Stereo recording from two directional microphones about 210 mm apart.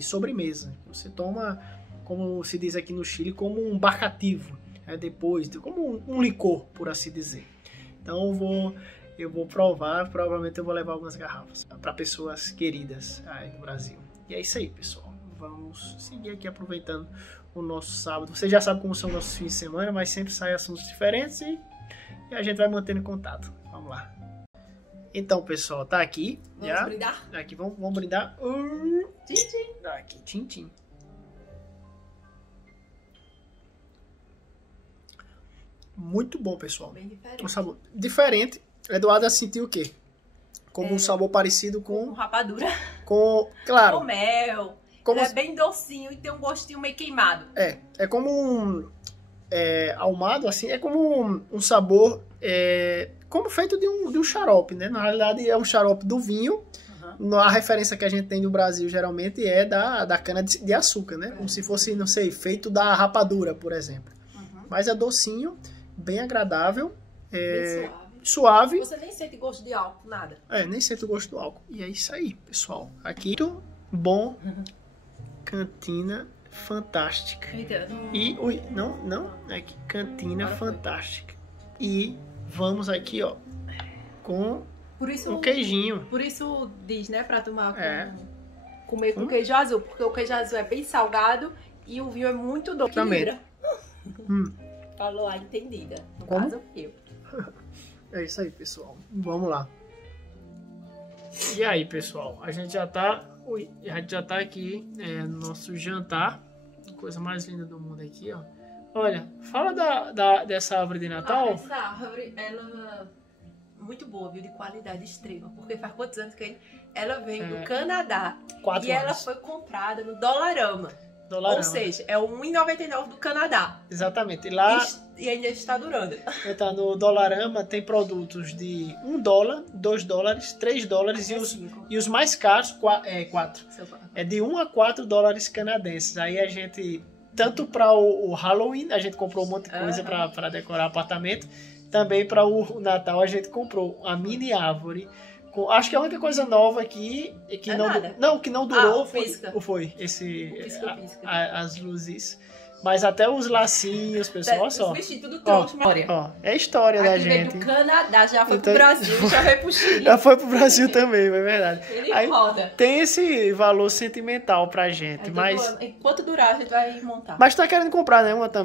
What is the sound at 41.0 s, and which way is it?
Speech, 20° right (ahead or behind).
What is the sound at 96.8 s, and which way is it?
Speech, 5° right (ahead or behind).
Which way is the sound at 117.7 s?
5° right (ahead or behind).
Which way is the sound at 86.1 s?
55° left (ahead or behind).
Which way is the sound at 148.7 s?
10° right (ahead or behind).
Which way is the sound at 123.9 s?
5° left (ahead or behind).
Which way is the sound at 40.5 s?
20° right (ahead or behind).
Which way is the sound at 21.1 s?
10° right (ahead or behind).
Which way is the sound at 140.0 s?
5° left (ahead or behind).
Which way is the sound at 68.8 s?
30° left (ahead or behind).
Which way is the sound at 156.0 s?
10° right (ahead or behind).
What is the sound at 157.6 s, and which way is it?
Speech, 40° right (ahead or behind).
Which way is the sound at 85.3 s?
Centre (ahead or behind).